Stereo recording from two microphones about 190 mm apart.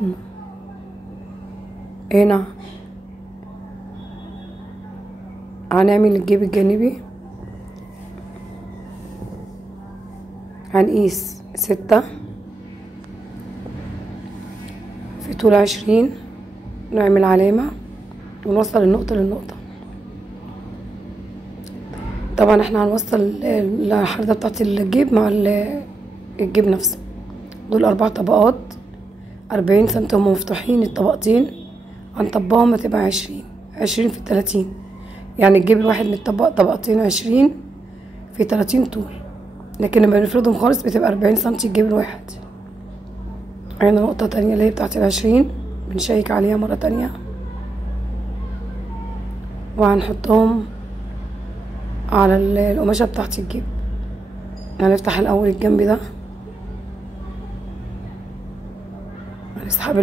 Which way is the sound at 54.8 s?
5° right (ahead or behind).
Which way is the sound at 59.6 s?
5° right (ahead or behind).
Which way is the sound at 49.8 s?
5° right (ahead or behind).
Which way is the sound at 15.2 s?
Centre (ahead or behind).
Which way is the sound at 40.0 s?
Centre (ahead or behind).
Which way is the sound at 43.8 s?
5° right (ahead or behind).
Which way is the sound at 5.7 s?
Centre (ahead or behind).